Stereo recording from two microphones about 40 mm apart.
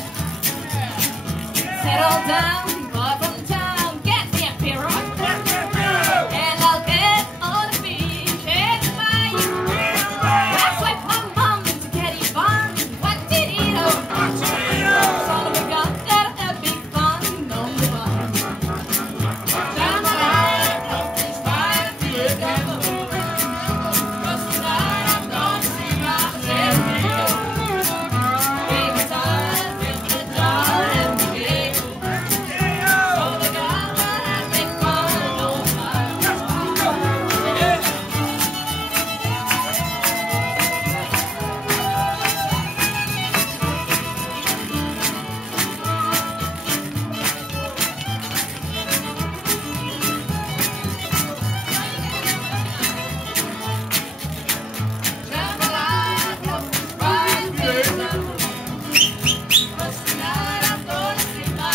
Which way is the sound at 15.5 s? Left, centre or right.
Centre.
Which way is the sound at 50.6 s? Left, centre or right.
Centre.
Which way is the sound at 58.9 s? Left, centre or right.
Right.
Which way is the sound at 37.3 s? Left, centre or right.
Centre.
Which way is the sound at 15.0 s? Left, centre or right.
Centre.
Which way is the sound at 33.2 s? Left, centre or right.
Centre.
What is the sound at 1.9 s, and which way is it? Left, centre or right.
Music, centre.